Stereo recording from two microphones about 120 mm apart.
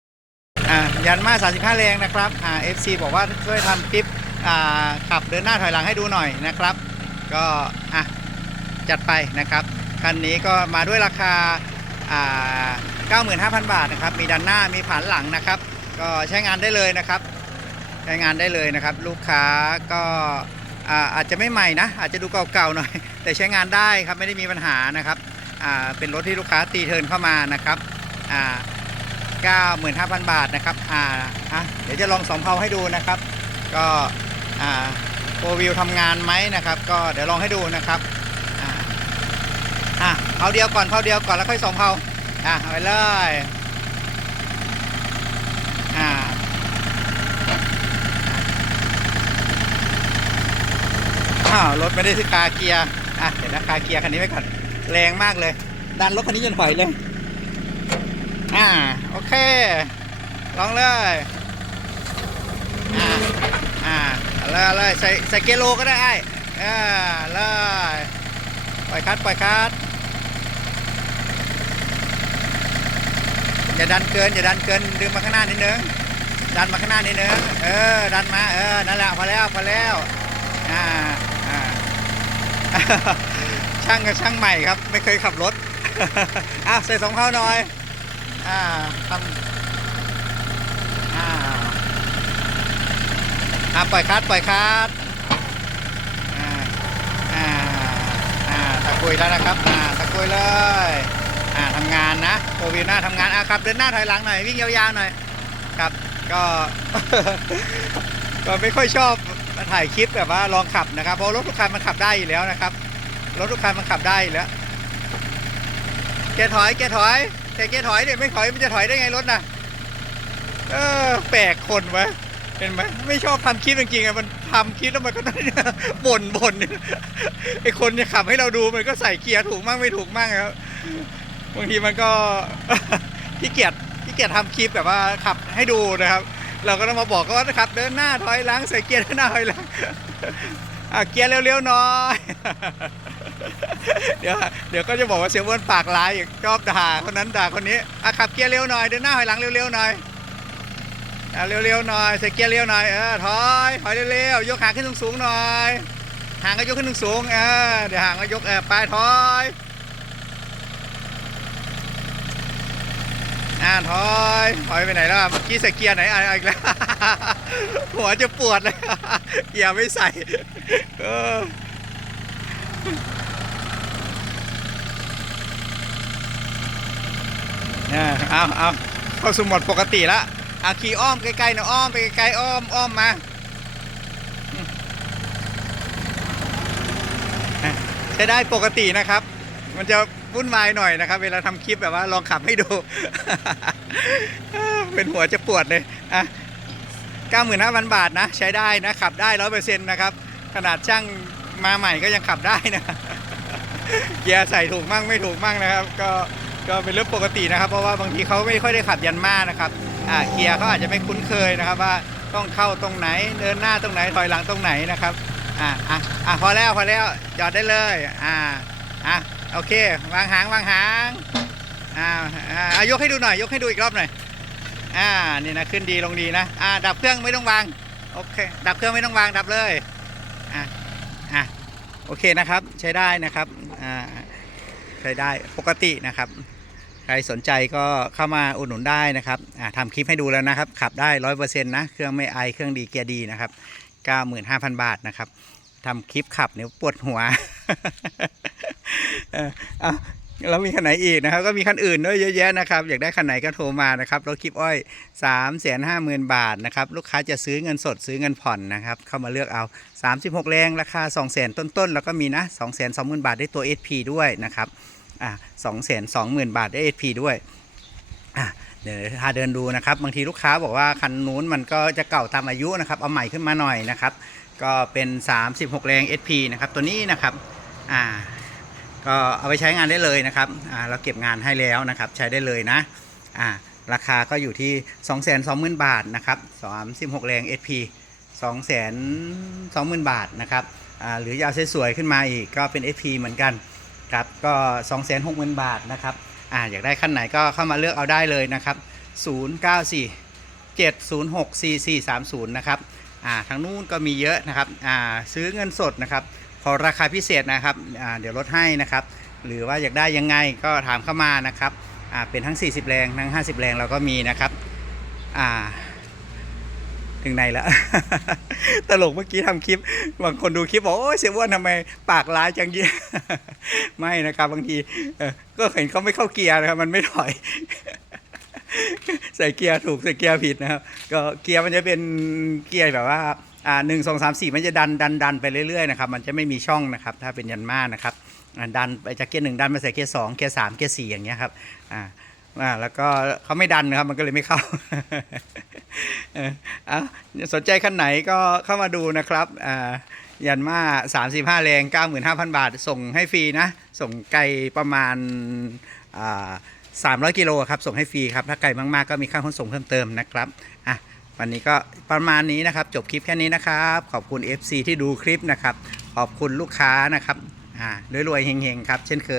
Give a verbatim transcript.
อ่ายันมาสามสิบห้าแรงนะครับอ่า เอฟ ซี บอกว่าช่วยทำคลิปอ่าขับเดินหน้าถอยหลังให้ดูหน่อยนะครับก็อ่ะจัดไปนะครับคันนี้ก็มาด้วยราคาอ่า เก้าหมื่นห้าพัน บาทนะครับมีด้านหน้ามีผานหลังนะครับก็ใช้งานได้เลยนะครับใช้งานได้เลยนะครับลูกค้าก็อ่าอาจจะไม่ใหม่นะอาจจะดูเก่าๆหน่อยแต่ใช้งานได้ครับไม่ได้มีปัญหานะครับอ่าเป็นรถที่ลูกค้าตีเทิร์นเข้ามานะครับอ่าเก้าหมื่นห้าพัน บาทนะครับอ่าอ่ะเดี๋ยวจะลองสองเพลาให้ดูนะครับก็อ่าโฟร์วิวทำงานไหมนะครับก็เดี๋ยวลองให้ดูนะครับอ่าอ่ะเพลาเดียวก่อนเพลาเดียวก่อนแล้วค่อยสองเพลาอ่ะเอาไปเลยอ่าอ้าวรถไม่ได้คาเกียร์อ่ะเดี๋ยวนะคาเกียร์คันนี้ไว้ก่อนแรงมากเลยดันรถคันนี้จนถอยเลยอ่าโอเคลองเลยอ่าอ่าเลยเลยใส่ใส่เกโลก็ได้ไอ้อ่าเลยปล่อยคัดปล่อยคัดอย่าดันเกินอย่าดันเกินดึงมาข้างหน้านิดนึงดันมาข้างหน้านิดนึงเออดันมาเออนั่นแหละพอแล้วพอแล้วอ่าอ่าช่างกับช่างใหม่ครับไม่เคยขับรถอ่ะใส่สองเข้าหน่อยอ่าทำอ่าอ่าปล่อยคัดปล่อยคัดอ่าอ่าอ่าตะกุยแล้วนะครับอ่าตะกุยเลยอ่าทำงานนะโฟร์วิวหน้าทำงานอ่ะครับเดินหน้าถอยหลังหน่อยวิ่งยาวๆหน่อยครับก็ก็ไม่ค่อยชอบถ่ายคลิปแบบว่าลองขับนะครับเพราะรถทุกคันมันขับได้อยู่แล้วนะครับรถทุกคันมันขับได้อยู่แล้วเกียร์ถอยเกียร์ถอยแต่เกียร์ถอยเนี่ยไม่ถอยมันจะถอยได้ไงรถนะเออแปลกคนไว้เห็นไหมไม่ชอบทำคลิปจริงๆอ่ะมันทำคลิปแล้วมันก็บ่นบ่นไอคนจะขับให้เราดูมันก็ใส่เกียร์ถูกมั่งไม่ถูกมั่งครับบางทีมันก็ขี้เกียจขี้เกียจทำคลิปแบบว่าขับให้ดูนะครับเราก็ต้องมาบอกว่าขับเดินหน้าถอยหลังใส่เกียร์เดินหน้าถอยหลังอ่ะเกียร์เร็วๆหน่อยเดี๋ยวเดี๋ยวก็จะบอกว่าเสียงวนปากลายอีกชอบด่าคนนั้นด่าคนนี้อ่ะขับเกียร์เร็วหน่อยเดินหน้าถอยหลังเร็วๆหน่อยอ่ะเร็วๆหน่อยใส่เกียร์เร็วหน่อยเออถอยถอยเร็วๆยกหางขึ้นสูงๆหน่อยหางก็ยกขึ้นสูงๆเออเดี๋ยวหางก็ยกเออปลายถอยอ่าถอยถอยไปไหนแล้วเมื่อกี้ใส่เกียร์ไหนอะไรอีกแล้วหัวจะปวดเลยเกียร์ไม่ใส่เออเนี่ยเอาเอาเข้าสู่โหมดปกติแล้วเอาขี่อ้อมไกลๆนะอ้อมไปไกลๆอ้อมอ้อมมาใช้ได้ปกตินะครับมันจะวุ่นวายหน่อยนะครับเวลาทำคลิปแบบว่าลองขับให้ดูเป็นหัวจะปวดเลยอ่ะ เก้าหมื่นห้าพัน บาทนะใช้ได้นะขับได้ ร้อยเปอร์เซ็นต์ นะครับขนาดช่างมาใหม่ก็ยังขับได้นะเกียร์ใส่ถูกมั่งไม่ถูกมั่งนะครับก็ก็เป็นเรื่องปกตินะครับเพราะว่าบางทีเขาไม่ค่อยได้ขับยันมานะครับอ่าเกียร์เขาอาจจะไม่คุ้นเคยนะครับว่าต้องเข้าตรงไหนเดินหน้าตรงไหนถอยหลังตรงไหนนะครับอ่าอ่ะอ่ะพอแล้วพอแล้วจอดได้เลยอ่าอ่ะโอเควางหางวางหางอ่าอ่ายกให้ดูหน่อยยกให้ดูอีกรอบหน่อยอ่านี่นะขึ้นดีลงดีนะอ่าดับเครื่องไม่ต้องวางโอเคดับเครื่องไม่ต้องวางดับเลยอ่ะอ่ะโอเคนะครับใช้ได้นะครับอ่าใช้ได้ปกตินะครับใครสนใจก็เข้ามาอุดหนุนได้นะครับอ่าทำคลิปให้ดูแล้วนะครับขับได้ ร้อยเปอร์เซ็นต์ นะเครื่องไม่ไอเครื่องดีเกียร์ดีนะครับ เก้าหมื่นห้าพัน บาทนะครับทำคลิปขับเนี่ยปวดหัว เออเอาแล้วมีคันไหนอีกนะครับก็มีคันอื่นด้วยเยอะแยะนะครับอยากได้คันไหนก็โทรมานะครับรถคลิปอ้อย สามแสนห้าหมื่น บาทนะครับลูกค้าจะซื้อเงินสดซื้อเงินผ่อนนะครับเข้ามาเลือกเอาสามสิบหกแรงราคา สองแสน ต้นๆแล้วก็มีนะ สองแสนสองหมื่น บาทได้ตัว เอส พี ด้วยนะครับอ่า สองแสนสองหมื่น บาทได้ เอส พี ด้วยอ่าเดี๋ยวถ้าเดินดูนะครับบางทีลูกค้าบอกว่าคันนู้นมันก็จะเก่าตามอายุนะครับเอาใหม่ขึ้นมาหน่อยนะครับก็เป็นสามสิบหกแรง เอส พี นะครับตัวนี้นะครับอ่าก็เอาไปใช้งานได้เลยนะครับอ่าเราเก็บงานให้แล้วนะครับใช้ได้เลยนะอ่าราคาก็อยู่ที่ สองแสนสองหมื่น บาทนะครับสามสิบหกแรง เอส พี สองแสนสองหมื่น บาทนะครับอ่าหรือจะเอาสวยๆขึ้นมาอีกก็เป็น เอส พี เหมือนกันครับก็ สองแสนหกหมื่น บาทนะครับอ่าอยากได้คันไหนก็เข้ามาเลือกเอาได้เลยนะครับศูนย์ เก้า สี่ เจ็ด ศูนย์ หก สี่ สี่ สาม ศูนย์นะครับอ่าทางนู้นก็มีเยอะนะครับอ่าซื้อเงินสดนะครับพอราคาพิเศษนะครับอ่าเดี๋ยวลดให้นะครับหรือว่าอยากได้ยังไงก็ถามเข้ามานะครับอ่าเป็นทั้งสี่สิบแรงทั้งห้าสิบแรงเราก็มีนะครับอ่าถึงไหนแล้ว ตลกเมื่อกี้ทำคลิปบางคนดูคลิปบอกโอ้ยเสียอ้วนทำไมปากร้ายจังยี่ ไม่นะครับบางทีก็เห็นเขาไม่เข้าเกียร์นะครับมันไม่ถอย ใส่เกียร์ถูกใส่เกียร์ผิดนะครับก็เกียร์มันจะเป็นเกียร์แบบว่าอ่าหนึ่งสองสามสี่มันจะดันดันดันไปเรื่อยๆนะครับมันจะไม่มีช่องนะครับถ้าเป็นยันมานะครับดันไปจากเกียร์หนึ่งดันมาใส่เกียร์สองเกียร์สามเกียร์สี่อย่างเงี้ยครับอ่าอ่าแล้วก็เขาไม่ดันนะครับมันก็เลยไม่เข้า เออเอาสนใจคันไหนก็เข้ามาดูนะครับอ่ายันมาสามสิบห้าแรง เก้าหมื่นห้าพัน บาทส่งให้ฟรีนะส่งไกลประมาณอ่าสามร้อยกิโลครับส่งให้ฟรีครับถ้าไกลมากๆก็มีค่าขนส่งเพิ่มเติมนะครับอ่ะวันนี้ก็ประมาณนี้นะครับจบคลิปแค่นี้นะครับขอบคุณ เอฟ ซี ที่ดูคลิปนะครับขอบคุณลูกค้านะครับอ่ารวยๆเฮงๆครับเช่นเคย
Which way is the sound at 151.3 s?
5° left (ahead or behind).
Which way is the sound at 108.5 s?
5° left (ahead or behind).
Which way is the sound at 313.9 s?
5° left (ahead or behind).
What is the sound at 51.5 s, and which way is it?
Speech, 15° left (ahead or behind).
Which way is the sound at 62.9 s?
Centre (ahead or behind).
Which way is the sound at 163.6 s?
5° left (ahead or behind).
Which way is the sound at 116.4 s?
Centre (ahead or behind).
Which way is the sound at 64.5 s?
10° left (ahead or behind).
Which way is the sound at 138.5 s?
15° left (ahead or behind).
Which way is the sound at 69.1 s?
10° left (ahead or behind).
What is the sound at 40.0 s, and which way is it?
Speech, centre (ahead or behind).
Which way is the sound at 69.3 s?
10° left (ahead or behind).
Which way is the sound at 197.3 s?
15° left (ahead or behind).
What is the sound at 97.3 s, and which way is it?
Vehicle, 5° right (ahead or behind).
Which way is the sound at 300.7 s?
10° left (ahead or behind).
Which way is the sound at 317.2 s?
15° left (ahead or behind).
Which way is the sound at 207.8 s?
10° left (ahead or behind).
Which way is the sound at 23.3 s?
10° left (ahead or behind).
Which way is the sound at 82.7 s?
10° left (ahead or behind).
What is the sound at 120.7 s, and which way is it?
Speech, 10° left (ahead or behind).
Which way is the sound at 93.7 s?
Centre (ahead or behind).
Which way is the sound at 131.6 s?
5° left (ahead or behind).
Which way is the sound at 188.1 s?
5° left (ahead or behind).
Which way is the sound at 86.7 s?
20° left (ahead or behind).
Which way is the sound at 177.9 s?
5° left (ahead or behind).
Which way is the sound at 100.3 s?
5° right (ahead or behind).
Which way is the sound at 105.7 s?
10° left (ahead or behind).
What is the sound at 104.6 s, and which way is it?
Speech, 10° left (ahead or behind).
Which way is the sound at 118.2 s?
10° left (ahead or behind).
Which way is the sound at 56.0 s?
45° left (ahead or behind).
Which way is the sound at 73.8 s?
10° left (ahead or behind).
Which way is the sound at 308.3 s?
25° left (ahead or behind).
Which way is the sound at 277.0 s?
5° left (ahead or behind).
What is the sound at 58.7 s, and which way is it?
Speech, 15° left (ahead or behind).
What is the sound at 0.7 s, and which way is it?
Speech, 10° left (ahead or behind).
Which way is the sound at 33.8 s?
5° left (ahead or behind).